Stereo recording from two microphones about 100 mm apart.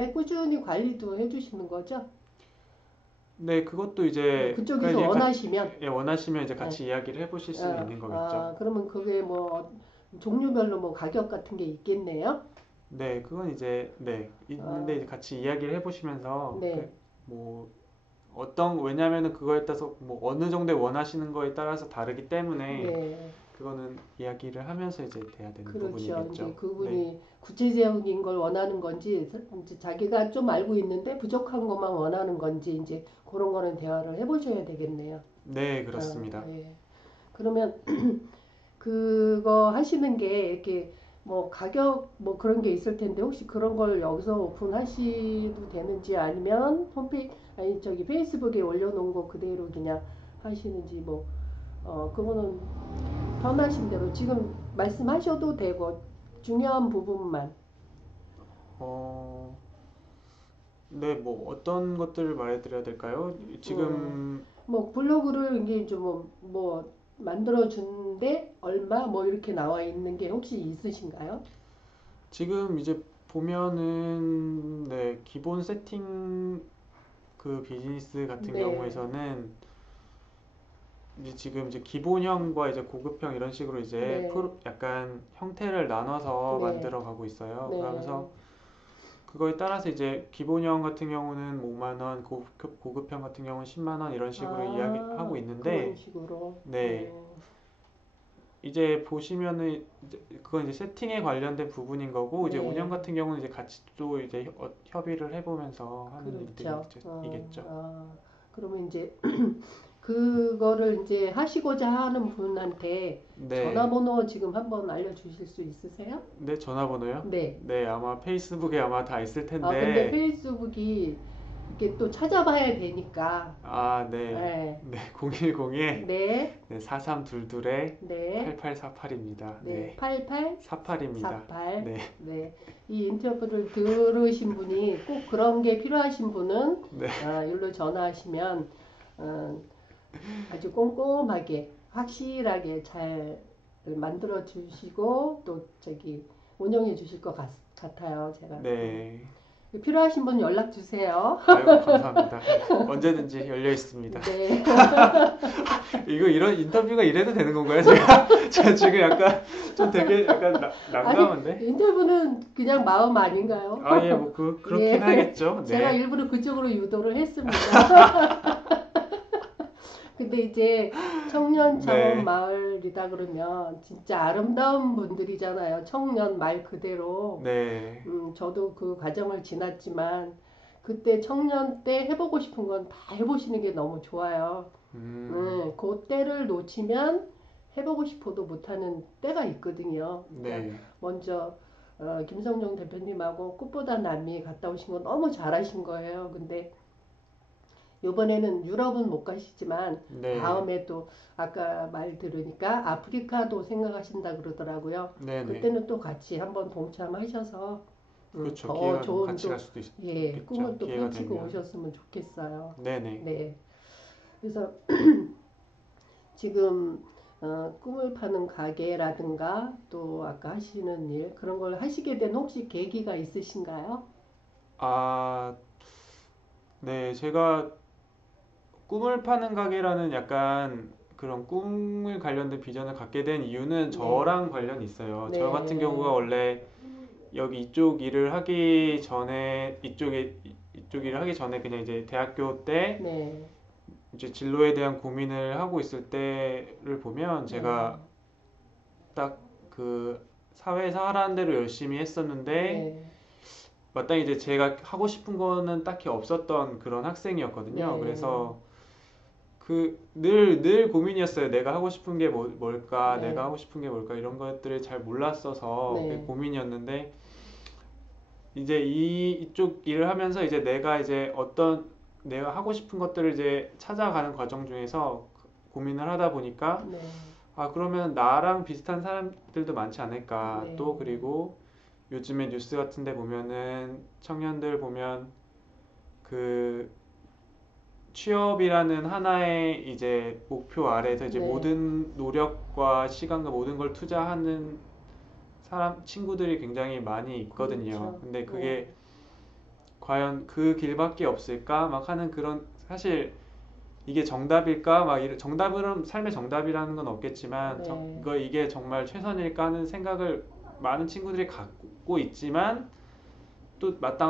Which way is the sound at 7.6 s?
40° left (ahead or behind).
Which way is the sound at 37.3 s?
45° left (ahead or behind).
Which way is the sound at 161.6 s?
45° left (ahead or behind).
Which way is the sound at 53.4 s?
45° left (ahead or behind).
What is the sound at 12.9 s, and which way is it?
Speech, 5° left (ahead or behind).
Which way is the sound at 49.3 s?
40° left (ahead or behind).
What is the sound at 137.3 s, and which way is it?
A woman's voice, 45° left (ahead or behind).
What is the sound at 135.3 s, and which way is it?
A woman's voice, 50° left (ahead or behind).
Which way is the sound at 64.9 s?
45° left (ahead or behind).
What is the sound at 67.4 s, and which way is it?
Speech, 50° left (ahead or behind).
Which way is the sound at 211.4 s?
45° left (ahead or behind).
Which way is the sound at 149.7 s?
45° left (ahead or behind).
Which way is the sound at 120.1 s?
50° left (ahead or behind).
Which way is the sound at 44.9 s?
45° left (ahead or behind).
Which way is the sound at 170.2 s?
50° left (ahead or behind).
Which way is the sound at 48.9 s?
25° left (ahead or behind).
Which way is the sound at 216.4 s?
50° left (ahead or behind).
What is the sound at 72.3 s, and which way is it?
Speech, 5° left (ahead or behind).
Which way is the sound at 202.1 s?
45° left (ahead or behind).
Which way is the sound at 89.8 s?
5° left (ahead or behind).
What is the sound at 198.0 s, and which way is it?
Speech, 45° left (ahead or behind).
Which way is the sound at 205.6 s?
50° left (ahead or behind).